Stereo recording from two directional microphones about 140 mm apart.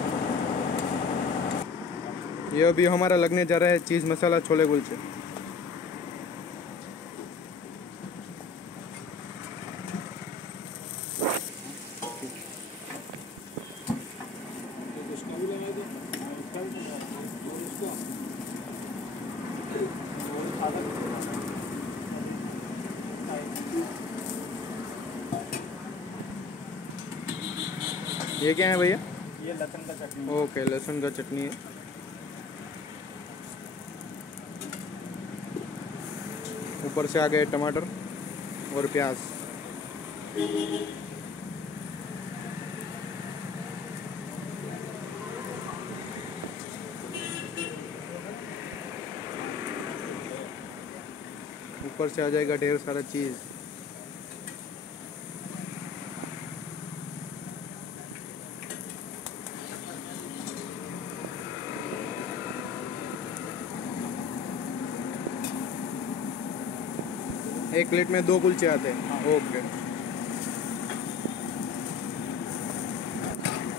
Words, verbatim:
ये अभी हमारा लगने जा रहा है चीज़ मसाला छोले कुलचे। ये क्या है भैया? ये लहसुन का चटनी। ओके, लहसुन का चटनी है। ऊपर से आ गए टमाटर और प्याज। ऊपर से आ जाएगा ढेर सारा चीज़। एक प्लेट में दो कुलचे आते हैं। ओके।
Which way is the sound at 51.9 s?
25° left (ahead or behind).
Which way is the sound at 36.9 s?
25° left (ahead or behind).